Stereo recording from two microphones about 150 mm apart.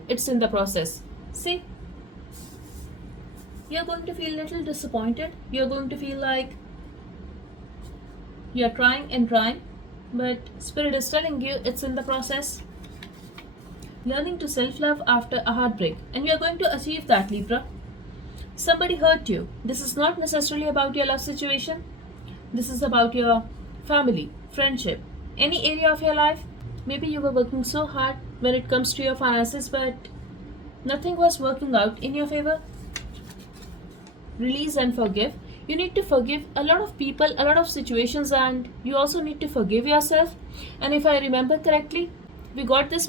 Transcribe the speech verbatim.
it's in the process. See, you're going to feel a little disappointed. You're going to feel like you're trying and trying, but Spirit is telling you it's in the process. Learning to self-love after a heartbreak, and you're going to achieve that, Libra. Somebody hurt you. This is not necessarily about your love situation. This is about your family, friendship, any area of your life. Maybe you were working so hard when it comes to your finances, but nothing was working out in your favor. Release and forgive. You need to forgive a lot of people, a lot of situations, and you also need to forgive yourself. And if I remember correctly, we got this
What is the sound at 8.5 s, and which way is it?
A woman's voice, 40° right (ahead or behind).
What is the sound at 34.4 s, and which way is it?
A woman's voice, 45° right (ahead or behind).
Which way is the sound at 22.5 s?
40° right (ahead or behind).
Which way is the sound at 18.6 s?
40° right (ahead or behind).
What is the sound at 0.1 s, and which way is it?
A woman's voice, 45° right (ahead or behind).